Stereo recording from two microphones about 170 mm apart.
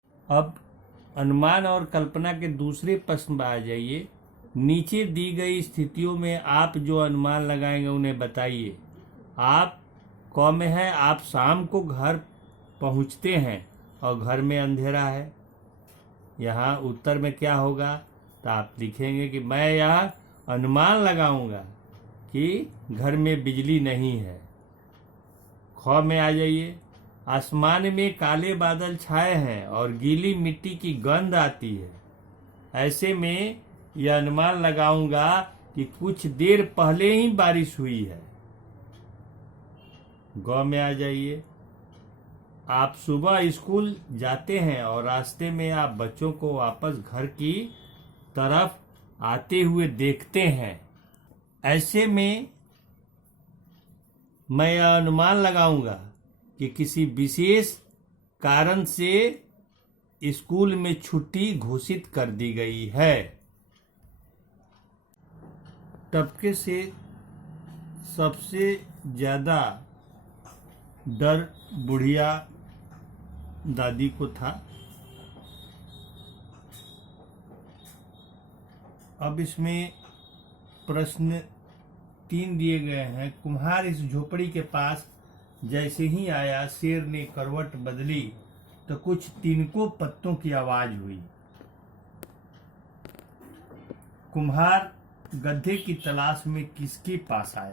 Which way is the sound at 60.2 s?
65° right (ahead or behind).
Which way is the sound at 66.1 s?
75° right (ahead or behind).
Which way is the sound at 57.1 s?
65° right (ahead or behind).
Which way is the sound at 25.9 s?
55° right (ahead or behind).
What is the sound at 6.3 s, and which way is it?
Speech, 60° right (ahead or behind).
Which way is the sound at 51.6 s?
65° right (ahead or behind).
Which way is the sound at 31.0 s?
55° right (ahead or behind).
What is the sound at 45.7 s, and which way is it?
Speech, 55° right (ahead or behind).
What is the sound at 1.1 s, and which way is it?
Speech, 55° right (ahead or behind).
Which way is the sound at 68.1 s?
70° right (ahead or behind).